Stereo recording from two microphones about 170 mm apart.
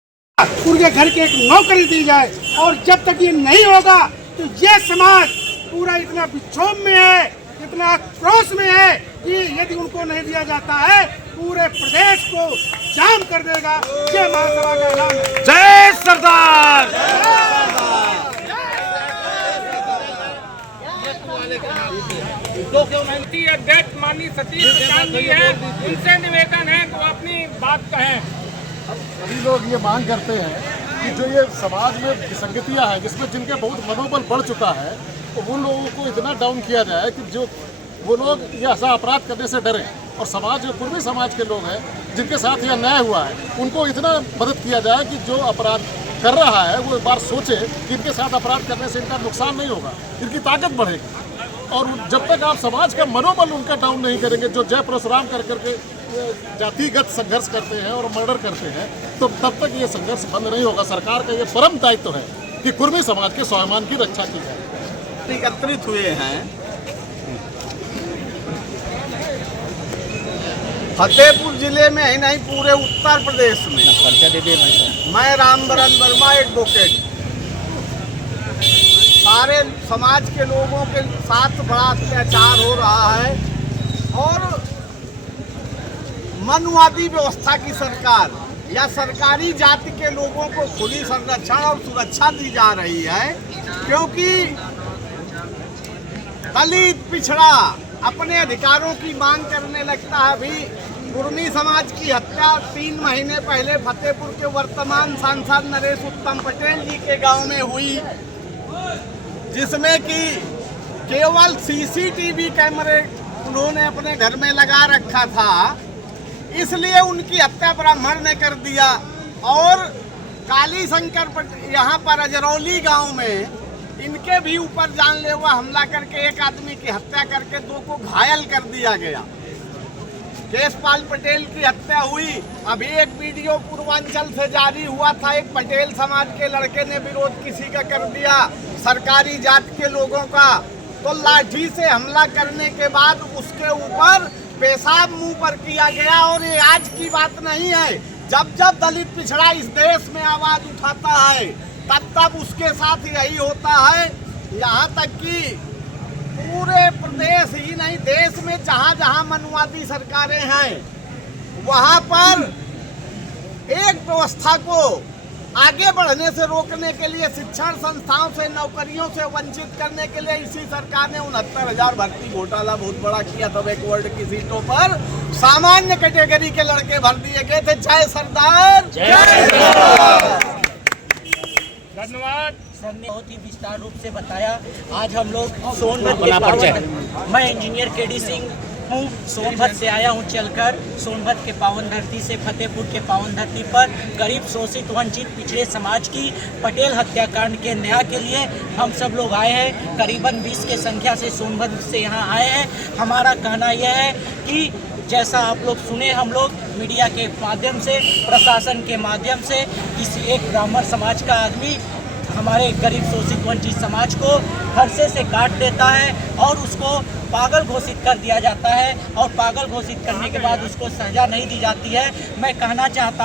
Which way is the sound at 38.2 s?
30° left (ahead or behind).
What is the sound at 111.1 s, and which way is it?
Speech, 30° left (ahead or behind).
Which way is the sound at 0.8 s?
25° left (ahead or behind).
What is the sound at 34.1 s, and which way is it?
Speech, 35° left (ahead or behind).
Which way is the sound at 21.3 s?
90° left.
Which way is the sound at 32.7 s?
35° left (ahead or behind).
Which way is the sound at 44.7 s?
30° left (ahead or behind).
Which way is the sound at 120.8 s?
30° left (ahead or behind).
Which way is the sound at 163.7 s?
20° left (ahead or behind).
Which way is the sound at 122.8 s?
35° left (ahead or behind).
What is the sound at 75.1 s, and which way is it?
A man's voice, 20° left (ahead or behind).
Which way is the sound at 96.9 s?
30° left (ahead or behind).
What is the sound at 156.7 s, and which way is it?
Speech, 25° left (ahead or behind).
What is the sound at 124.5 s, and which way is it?
Speech, 35° left (ahead or behind).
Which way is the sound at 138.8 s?
25° left (ahead or behind).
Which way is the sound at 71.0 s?
25° left (ahead or behind).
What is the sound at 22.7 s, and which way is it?
Speech, 70° left (ahead or behind).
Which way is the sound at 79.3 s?
25° left (ahead or behind).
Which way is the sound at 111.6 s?
30° left (ahead or behind).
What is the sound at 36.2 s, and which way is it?
Speech, 35° left (ahead or behind).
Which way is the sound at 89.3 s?
30° left (ahead or behind).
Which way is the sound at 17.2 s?
25° left (ahead or behind).